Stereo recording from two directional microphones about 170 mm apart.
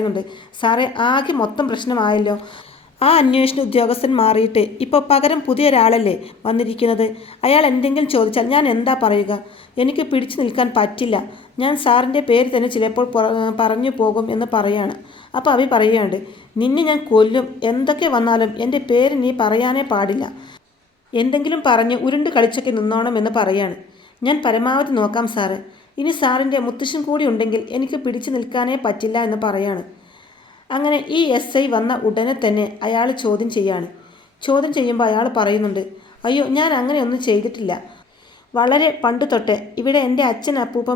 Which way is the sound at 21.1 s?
30° left (ahead or behind).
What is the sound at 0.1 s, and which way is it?
A woman's voice, 30° left (ahead or behind).